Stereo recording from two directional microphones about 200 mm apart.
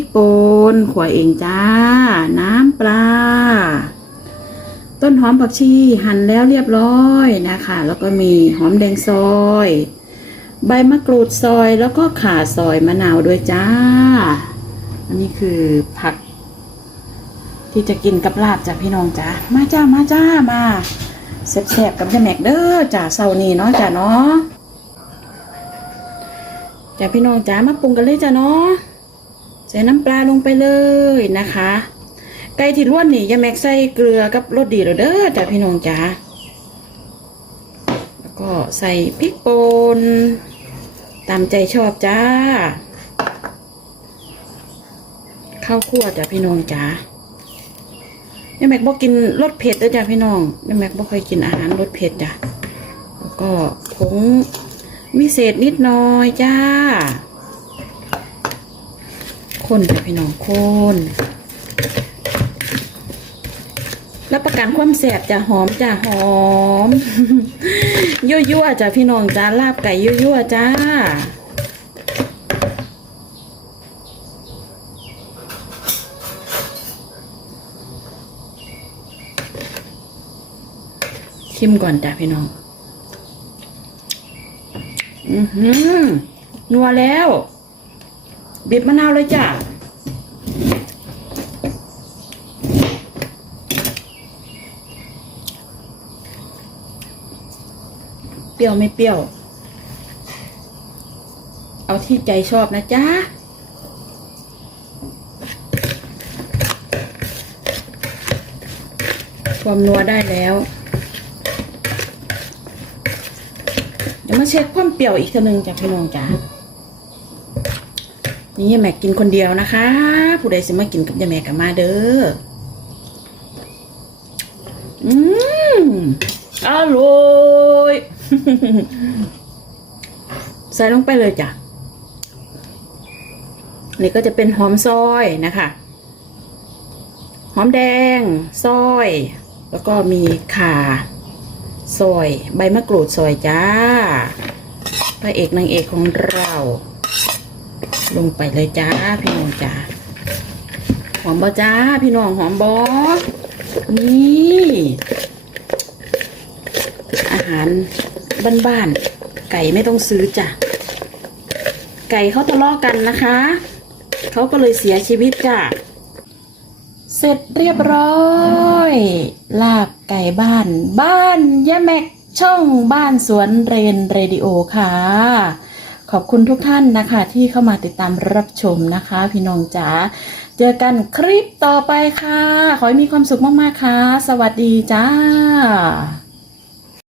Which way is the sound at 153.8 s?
25° right (ahead or behind).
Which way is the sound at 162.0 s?
40° right (ahead or behind).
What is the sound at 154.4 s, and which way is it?
Speech, 40° right (ahead or behind).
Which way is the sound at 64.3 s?
45° right (ahead or behind).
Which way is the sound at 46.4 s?
40° right (ahead or behind).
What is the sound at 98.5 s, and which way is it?
Speech, 35° right (ahead or behind).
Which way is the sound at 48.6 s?
45° right (ahead or behind).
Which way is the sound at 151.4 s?
40° right (ahead or behind).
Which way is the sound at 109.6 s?
40° right (ahead or behind).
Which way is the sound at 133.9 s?
40° right (ahead or behind).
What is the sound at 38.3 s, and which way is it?
A woman's voice, 40° right (ahead or behind).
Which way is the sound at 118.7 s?
45° right (ahead or behind).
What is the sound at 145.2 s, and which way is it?
Speech, 45° right (ahead or behind).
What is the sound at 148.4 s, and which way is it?
Speech, 45° right (ahead or behind).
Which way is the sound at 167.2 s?
20° right (ahead or behind).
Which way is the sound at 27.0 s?
45° right (ahead or behind).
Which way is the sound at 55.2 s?
40° right (ahead or behind).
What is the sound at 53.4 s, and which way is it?
Speech, 40° right (ahead or behind).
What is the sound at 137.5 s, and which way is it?
A woman's voice, 40° right (ahead or behind).